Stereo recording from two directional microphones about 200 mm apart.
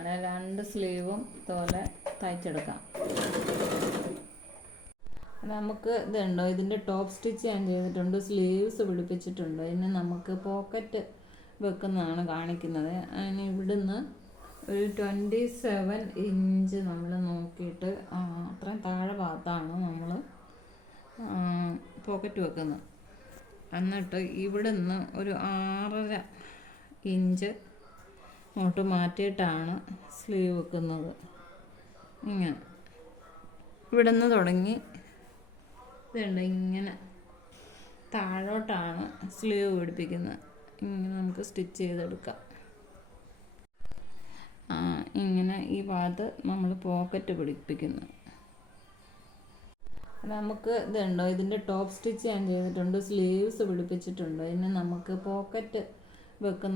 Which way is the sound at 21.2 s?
40° left (ahead or behind).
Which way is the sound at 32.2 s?
35° left (ahead or behind).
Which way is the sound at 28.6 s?
35° left (ahead or behind).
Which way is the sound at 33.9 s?
60° left (ahead or behind).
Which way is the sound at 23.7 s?
50° left (ahead or behind).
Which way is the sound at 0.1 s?
35° right (ahead or behind).